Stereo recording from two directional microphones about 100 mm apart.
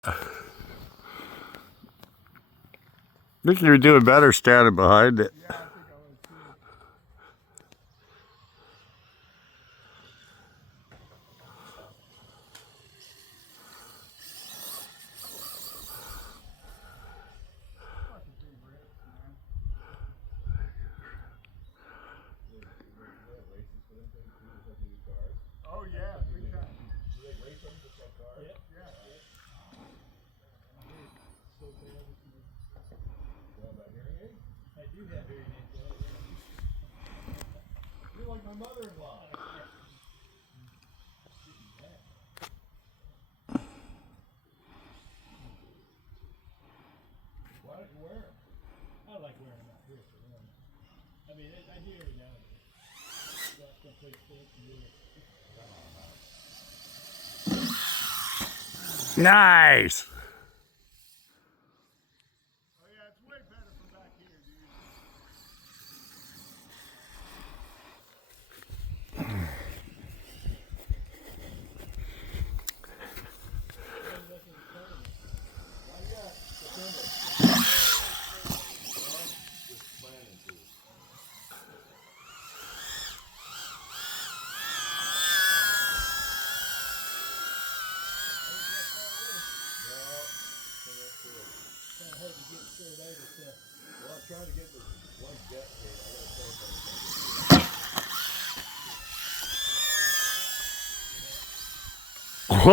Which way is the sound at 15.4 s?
30° right (ahead or behind).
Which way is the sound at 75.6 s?
35° right (ahead or behind).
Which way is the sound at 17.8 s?
35° left (ahead or behind).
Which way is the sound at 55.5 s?
40° right (ahead or behind).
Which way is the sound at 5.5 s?
30° left (ahead or behind).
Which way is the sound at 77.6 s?
50° right (ahead or behind).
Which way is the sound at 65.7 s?
35° right (ahead or behind).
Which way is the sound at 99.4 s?
5° right (ahead or behind).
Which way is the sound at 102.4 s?
20° left (ahead or behind).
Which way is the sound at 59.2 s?
30° left (ahead or behind).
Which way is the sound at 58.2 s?
25° right (ahead or behind).